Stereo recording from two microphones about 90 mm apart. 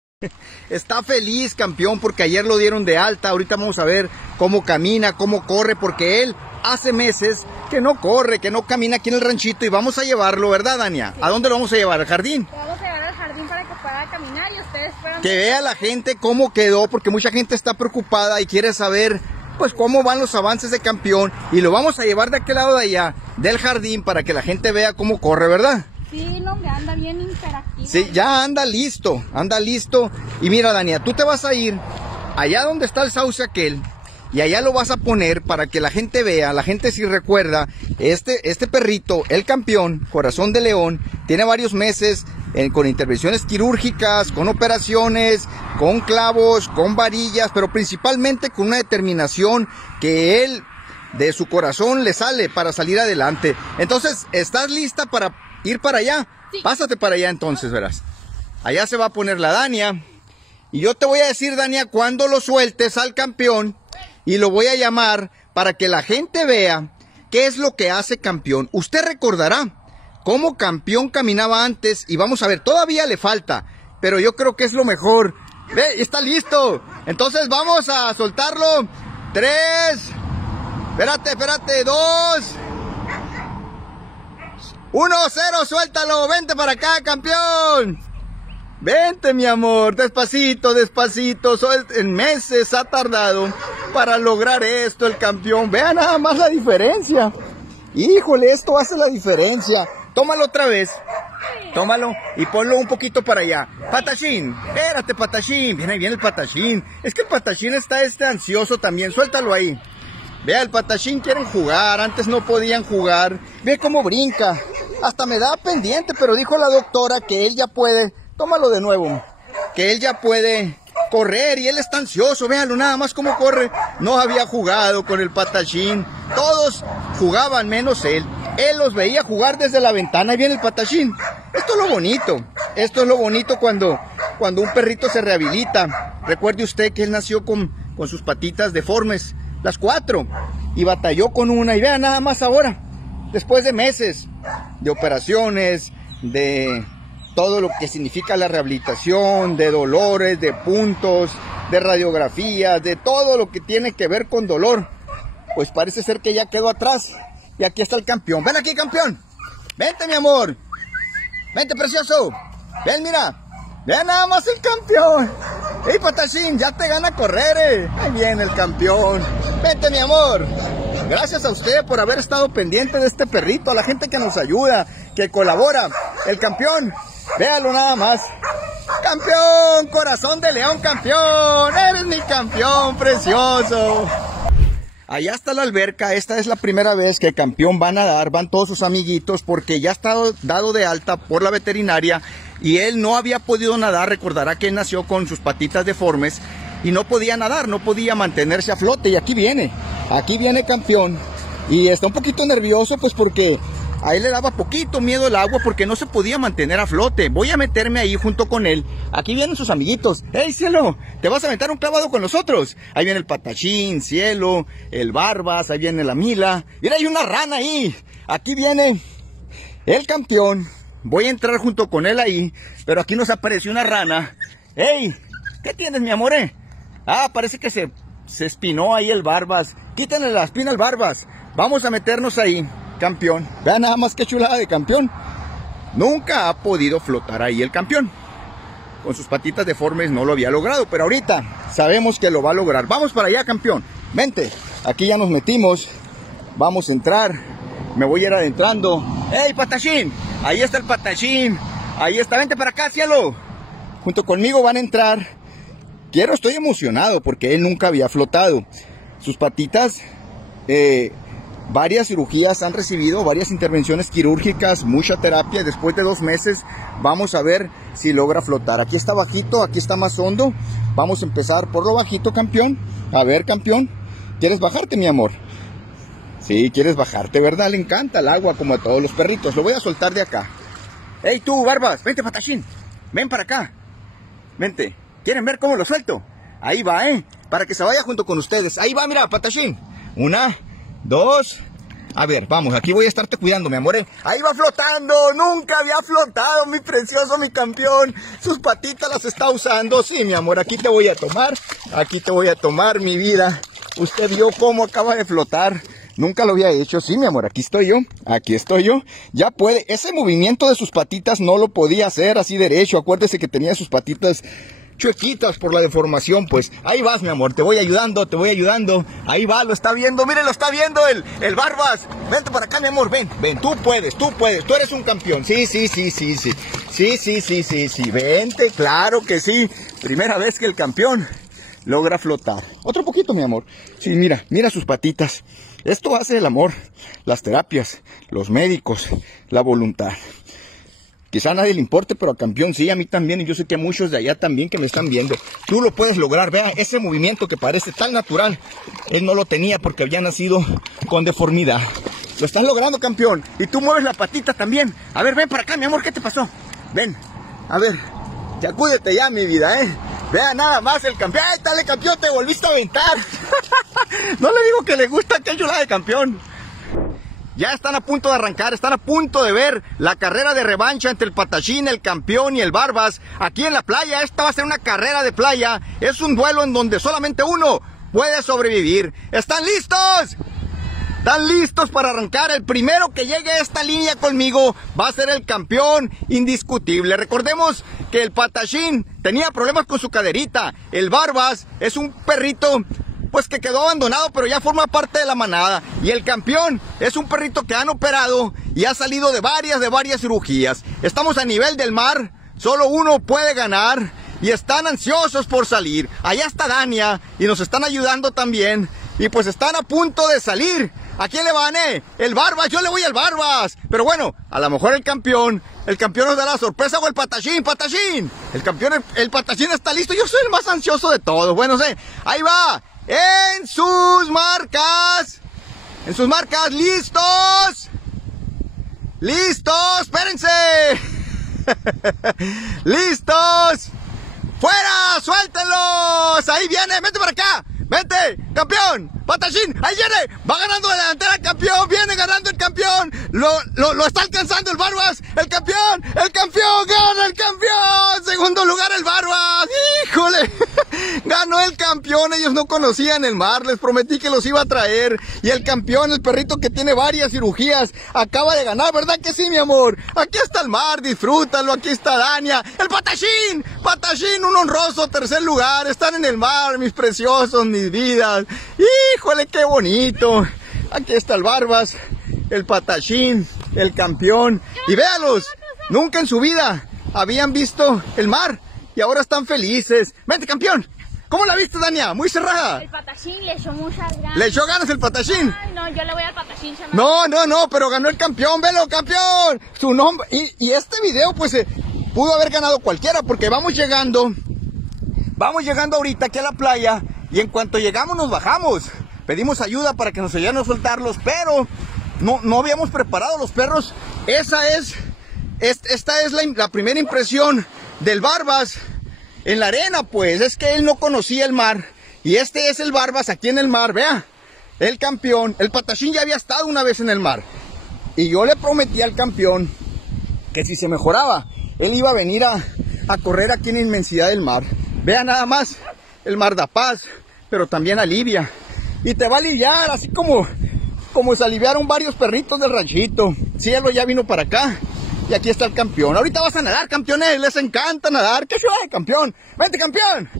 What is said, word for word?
Está feliz, campeón, porque ayer lo dieron de alta. Ahorita vamos a ver cómo camina, cómo corre, porque él hace meses que no corre, que no camina aquí en el ranchito, y vamos a llevarlo, ¿verdad, Dania? Sí. ¿A dónde lo vamos a llevar? ¿Al jardín? Lo vamos a llevar al jardín para que pueda caminar y ustedes puedan... Que vea la gente cómo quedó, porque mucha gente está preocupada y quiere saber pues cómo van los avances de campeón, y lo vamos a llevar de aquel lado de allá, del jardín, para que la gente vea cómo corre, ¿verdad? Sí, no, me anda bien interactivo. Sí, ya anda listo, anda listo. Y mira, Dania, tú te vas a ir allá donde está el sauce aquel, y allá lo vas a poner para que la gente vea, la gente si recuerda, este, este perrito, el campeón, Corazón de León, tiene varios meses en, con intervenciones quirúrgicas, con operaciones, con clavos, con varillas, pero principalmente con una determinación que él, de su corazón, le sale para salir adelante. Entonces, ¿estás lista para ir para allá? Sí. Pásate para allá entonces, verás. Allá se va a poner la Dania, y yo te voy a decir, Dania, cuando lo sueltes al campeón, y lo voy a llamar para que la gente vea qué es lo que hace campeón. Usted recordará cómo campeón caminaba antes, y vamos a ver, todavía le falta, pero yo creo que es lo mejor. Ve, está listo. Entonces vamos a soltarlo. Tres. Espérate, espérate. Dos. Uno, cero, suéltalo. Vente para acá, campeón. Vente, mi amor, despacito, despacito. En meses ha tardado para lograr esto el campeón. Vean nada más la diferencia. Híjole, esto hace la diferencia. Tómalo otra vez. Tómalo y ponlo un poquito para allá. Patachín, espérate, Patachín. Viene bien el Patachín. Es que el Patachín está este ansioso también. Suéltalo ahí. Vea, el Patachín quieren jugar. Antes no podían jugar. Ve cómo brinca. Hasta me da pendiente, pero dijo la doctora que él ya puede. Tómalo de nuevo. Que él ya puede correr y él está ansioso. Véanlo nada más cómo corre. No había jugado con el Patachín. Todos jugaban menos él. Él los veía jugar desde la ventana y viene el Patachín. Esto es lo bonito. Esto es lo bonito cuando, cuando un perrito se rehabilita. Recuerde usted que él nació con, con sus patitas deformes, las cuatro, y batalló con una. Y vean nada más ahora, después de meses de operaciones, de todo lo que significa la rehabilitación, de dolores, de puntos, de radiografías, de todo lo que tiene que ver con dolor, pues parece ser que ya quedó atrás. Y aquí está el campeón. Ven aquí, campeón. Vente, mi amor. Vente, precioso. Ven, mira. Vean nada más el campeón. ¡Ey, Patachín! Ya te gana correr, eh. Ahí viene el campeón. Vente, mi amor. Gracias a usted por haber estado pendiente de este perrito. A la gente que nos ayuda, que colabora. El campeón. Véalo nada más. ¡Campeón! Corazón de León, campeón. Eres mi campeón, precioso. Allá está la alberca. Esta es la primera vez que campeón va a nadar. Van todos sus amiguitos porque ya está dado de alta por la veterinaria y él no había podido nadar. Recordará que él nació con sus patitas deformes y no podía nadar, no podía mantenerse a flote. Y aquí viene, aquí viene campeón. Y está un poquito nervioso pues porque a él le daba poquito miedo el agua porque no se podía mantener a flote. Voy a meterme ahí junto con él. Aquí vienen sus amiguitos. ¡Hey, Cielo! ¿Te vas a aventar un clavado con nosotros? Ahí viene el Patachín, Cielo, el Barbas, ahí viene la Mila. Mira, hay una rana ahí. Aquí viene el campeón. Voy a entrar junto con él ahí, pero aquí nos apareció una rana. ¡Hey! ¿Qué tienes, mi amor? Eh? Ah, parece que se, se espinó ahí el Barbas. Quítenle la espina al Barbas. Vamos a meternos ahí. Campeón, vean nada más que chulada de campeón. Nunca ha podido flotar ahí el campeón. Con sus patitas deformes no lo había logrado, pero ahorita sabemos que lo va a lograr. Vamos para allá, campeón. Vente, aquí ya nos metimos. Vamos a entrar. Me voy a ir adentrando. ¡Ey, Patachín! Ahí está el Patachín. Ahí está, vente para acá, Cielo. Junto conmigo van a entrar. Quiero, estoy emocionado porque él nunca había flotado. Sus patitas... Eh, Varias cirugías han recibido, varias intervenciones quirúrgicas, mucha terapia. Después de dos meses vamos a ver si logra flotar. Aquí está bajito, aquí está más hondo. Vamos a empezar por lo bajito, campeón. A ver, campeón, ¿quieres bajarte, mi amor? Sí, quieres bajarte, ¿verdad? Le encanta el agua como a todos los perritos. Lo voy a soltar de acá. ¡Ey, tú, Barbas! Vente, Patachín. Ven para acá. Vente. ¿Quieren ver cómo lo suelto? Ahí va, ¿eh? Para que se vaya junto con ustedes. Ahí va, mira, patachín. Una, dos. A ver, vamos, aquí voy a estarte cuidando, mi amor. Ahí va flotando. Nunca había flotado, mi precioso, mi campeón. Sus patitas las está usando. Sí, mi amor, aquí te voy a tomar. Aquí te voy a tomar, mi vida. Usted vio cómo acaba de flotar. Nunca lo había hecho. Sí, mi amor, aquí estoy yo. Aquí estoy yo. Ya puede. Ese movimiento de sus patitas no lo podía hacer así derecho. Acuérdese que tenía sus patitas chuequitas por la deformación, pues. Ahí vas, mi amor, te voy ayudando, te voy ayudando. Ahí va, lo está viendo, miren, lo está viendo el, el Barbas. Vente para acá, mi amor, ven, ven, tú puedes, tú puedes, tú eres un campeón. Sí, sí, sí, sí, sí. Sí, sí, sí, sí, sí, vente, claro que sí. Primera vez que el campeón logra flotar. Otro poquito, mi amor. Sí, mira, mira sus patitas. Esto hace el amor, las terapias, los médicos, la voluntad. Quizá a nadie le importe, pero al campeón sí, a mí también, y yo sé que a muchos de allá también que me están viendo. Tú lo puedes lograr, vea, ese movimiento que parece tan natural, él no lo tenía porque había nacido con deformidad. Lo estás logrando, campeón, y tú mueves la patita también. A ver, ven para acá, mi amor, ¿qué te pasó? Ven, a ver, sacúdete ya, mi vida, ¿eh? Vea nada más el campeón. ¡Ay, dale, campeón! ¡Te volviste a aventar! No le digo que le gusta aquel chulada de campeón. Ya están a punto de arrancar, están a punto de ver la carrera de revancha entre el Patachín, el campeón y el Barbas. Aquí en la playa, esta va a ser una carrera de playa. Es un duelo en donde solamente uno puede sobrevivir. ¿Están listos? ¿Están listos para arrancar? El primero que llegue a esta línea conmigo va a ser el campeón indiscutible. Recordemos que el Patachín tenía problemas con su caderita. El Barbas es un perrito pues que quedó abandonado, pero ya forma parte de la manada. Y el campeón es un perrito que han operado y ha salido de varias, de varias cirugías. Estamos a nivel del mar, solo uno puede ganar y están ansiosos por salir. Allá está Dania y nos están ayudando también. Y pues están a punto de salir. ¿A quién le van, eh? El Barbas, yo le voy al Barbas. Pero bueno, a lo mejor el campeón, el campeón nos da la sorpresa o el Patachín, Patachín. El campeón, el, el Patachín está listo, yo soy el más ansioso de todos. Bueno, sé, ahí va. En sus marcas. En sus marcas, listos. Listos, espérense. Listos. ¡Fuera! ¡Suéltenlos! Ahí viene, vente para acá. ¡Vente! ¡Campeón! ¡Patachín! ¡Ahí viene! ¡Va ganando de la delantera el campeón! ¡Viene ganando el campeón! ¡Lo, lo, lo está alcanzando el Barbas! ¡El campeón! ¡El campeón! ¡Gana el campeón! ¡Segundo lugar el Barbas! ¡Híjole! ¡Ganó el campeón! Ellos no conocían el mar. Les prometí que los iba a traer. Y el campeón, el perrito que tiene varias cirugías, acaba de ganar. ¿Verdad que sí, mi amor? Aquí está el mar. Disfrútalo. Aquí está Dania. ¡El Patachín! ¡Patachín! Un honroso tercer lugar. Están en el mar, mis preciosos, mis vidas. ¡Híjole, qué bonito! Aquí está el Barbas, el Patachín, el campeón. Y véalos, nunca en su vida habían visto el mar y ahora están felices. ¡Vente, campeón! ¿Cómo la viste, Dania? ¿Muy cerrada? El Patachín le echó muchas ganas. ¿Le echó ganas el Patachín? Ay, no, yo le voy al Patachín. No, no, no, pero ganó el campeón. ¡Velo, campeón! Su nombre. Y, y este video, pues, eh, pudo haber ganado cualquiera porque vamos llegando. Vamos llegando ahorita aquí a la playa. Y en cuanto llegamos nos bajamos. Pedimos ayuda para que nos ayudaran a soltarlos, pero no, no habíamos preparado los perros. Esa es, es esta es la, la primera impresión del Barbas en la arena, pues. Es que él no conocía el mar. Y este es el Barbas aquí en el mar, vea. El campeón. El Patachín ya había estado una vez en el mar. Y yo le prometí al campeón que si se mejoraba, él iba a venir a, a correr aquí en la inmensidad del mar. Vea nada más. El mar da paz, pero también alivia. Y te va a aliviar, así como, como se aliviaron varios perritos del ranchito. Cielo ya vino para acá. Y aquí está el campeón. Ahorita vas a nadar, campeones. Les encanta nadar. ¡Qué chulo, campeón! ¡Vente, campeón!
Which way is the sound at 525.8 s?
Centre (ahead or behind).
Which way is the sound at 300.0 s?
65° left (ahead or behind).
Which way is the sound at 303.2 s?
45° left (ahead or behind).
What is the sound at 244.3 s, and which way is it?
Speech, 85° left.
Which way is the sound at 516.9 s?
15° left (ahead or behind).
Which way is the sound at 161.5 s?
55° left (ahead or behind).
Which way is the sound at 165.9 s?
30° left (ahead or behind).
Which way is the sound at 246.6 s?
50° left (ahead or behind).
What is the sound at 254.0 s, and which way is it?
Speech, 90° left.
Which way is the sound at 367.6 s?
15° right (ahead or behind).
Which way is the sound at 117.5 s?
20° left (ahead or behind).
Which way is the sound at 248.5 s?
40° left (ahead or behind).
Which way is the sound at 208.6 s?
15° left (ahead or behind).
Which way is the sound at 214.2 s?
15° left (ahead or behind).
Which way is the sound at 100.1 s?
25° left (ahead or behind).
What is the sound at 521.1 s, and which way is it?
Speech, 20° left (ahead or behind).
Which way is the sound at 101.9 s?
20° left (ahead or behind).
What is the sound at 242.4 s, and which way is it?
Speech, 20° left (ahead or behind).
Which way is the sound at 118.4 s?
30° left (ahead or behind).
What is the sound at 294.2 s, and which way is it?
A man's voice, 35° left (ahead or behind).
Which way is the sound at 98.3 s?
30° left (ahead or behind).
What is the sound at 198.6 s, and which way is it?
Speech, 60° left (ahead or behind).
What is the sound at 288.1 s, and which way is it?
Speech, 55° left (ahead or behind).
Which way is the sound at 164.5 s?
35° left (ahead or behind).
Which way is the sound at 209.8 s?
45° left (ahead or behind).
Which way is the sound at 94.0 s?
10° left (ahead or behind).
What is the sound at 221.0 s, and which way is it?
A man's voice, 15° left (ahead or behind).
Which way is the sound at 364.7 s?
5° left (ahead or behind).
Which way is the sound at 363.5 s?
25° left (ahead or behind).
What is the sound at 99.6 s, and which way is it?
Speech, 50° left (ahead or behind).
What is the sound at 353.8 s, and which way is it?
Speech, 20° left (ahead or behind).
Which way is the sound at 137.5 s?
15° left (ahead or behind).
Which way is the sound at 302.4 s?
50° left (ahead or behind).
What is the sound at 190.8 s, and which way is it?
Speech, centre (ahead or behind).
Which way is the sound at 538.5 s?
20° left (ahead or behind).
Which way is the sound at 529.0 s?
30° left (ahead or behind).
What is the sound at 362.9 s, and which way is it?
Speech, 40° left (ahead or behind).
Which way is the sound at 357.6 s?
45° left (ahead or behind).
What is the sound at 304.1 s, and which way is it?
Speech, 75° left (ahead or behind).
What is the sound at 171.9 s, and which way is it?
Speech, 25° left (ahead or behind).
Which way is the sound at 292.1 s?
15° left (ahead or behind).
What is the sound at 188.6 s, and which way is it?
Speech, 35° left (ahead or behind).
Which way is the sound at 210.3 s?
20° left (ahead or behind).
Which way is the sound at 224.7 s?
20° left (ahead or behind).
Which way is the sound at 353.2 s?
40° left (ahead or behind).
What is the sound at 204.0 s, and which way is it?
Speech, 20° left (ahead or behind).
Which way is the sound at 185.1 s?
5° right (ahead or behind).